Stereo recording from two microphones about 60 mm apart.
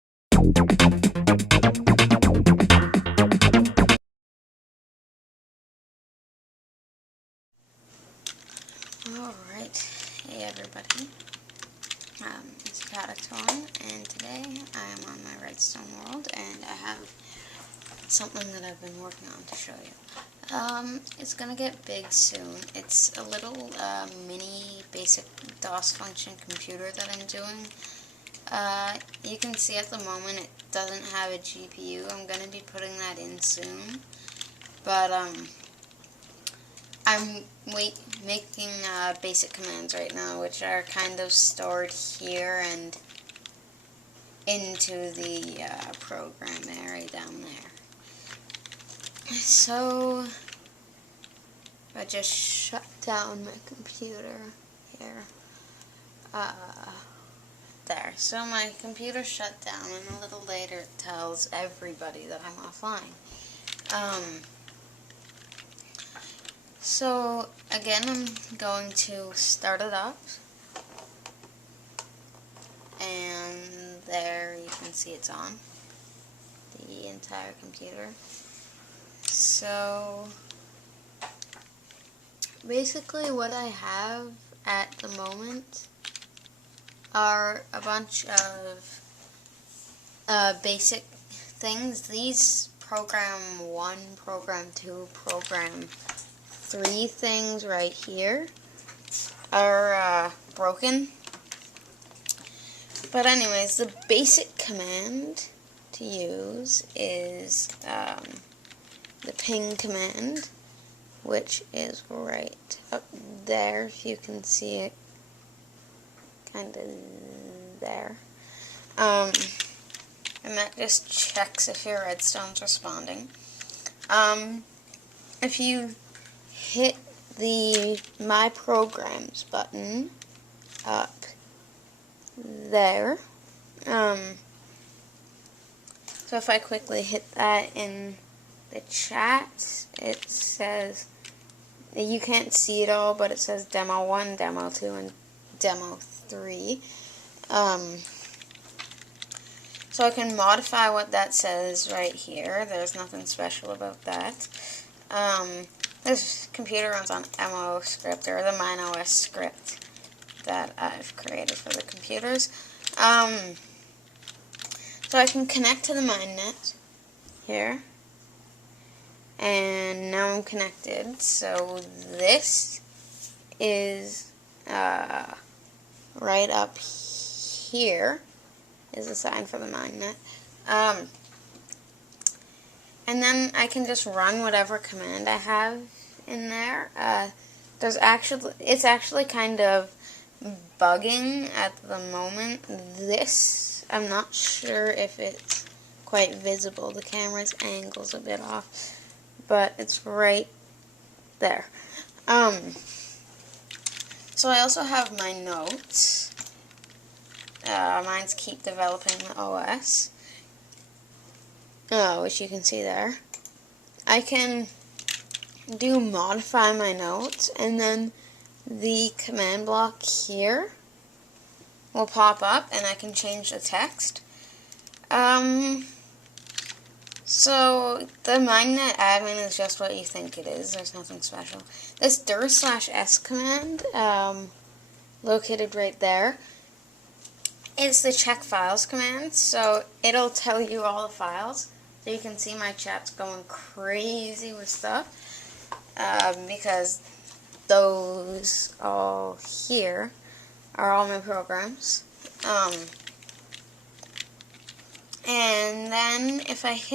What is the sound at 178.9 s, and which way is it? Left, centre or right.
Speech, right.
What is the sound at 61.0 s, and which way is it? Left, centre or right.
Speech, right.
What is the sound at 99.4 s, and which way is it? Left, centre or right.
Speech, right.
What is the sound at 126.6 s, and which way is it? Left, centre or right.
Speech, right.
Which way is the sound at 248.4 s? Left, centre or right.
Right.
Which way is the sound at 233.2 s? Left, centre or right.
Right.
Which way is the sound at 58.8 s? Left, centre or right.
Right.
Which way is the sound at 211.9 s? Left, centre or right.
Right.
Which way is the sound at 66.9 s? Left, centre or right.
Right.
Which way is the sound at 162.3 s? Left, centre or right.
Centre.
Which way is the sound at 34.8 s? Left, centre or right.
Right.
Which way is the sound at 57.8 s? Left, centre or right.
Right.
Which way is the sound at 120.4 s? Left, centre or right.
Right.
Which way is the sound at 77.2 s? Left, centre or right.
Right.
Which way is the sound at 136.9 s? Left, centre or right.
Right.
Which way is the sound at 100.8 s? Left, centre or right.
Right.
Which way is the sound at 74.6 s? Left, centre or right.
Right.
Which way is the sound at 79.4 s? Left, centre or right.
Right.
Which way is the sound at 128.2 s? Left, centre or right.
Right.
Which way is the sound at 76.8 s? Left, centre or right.
Right.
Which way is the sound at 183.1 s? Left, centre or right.
Right.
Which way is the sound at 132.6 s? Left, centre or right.
Right.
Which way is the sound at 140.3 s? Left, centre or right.
Right.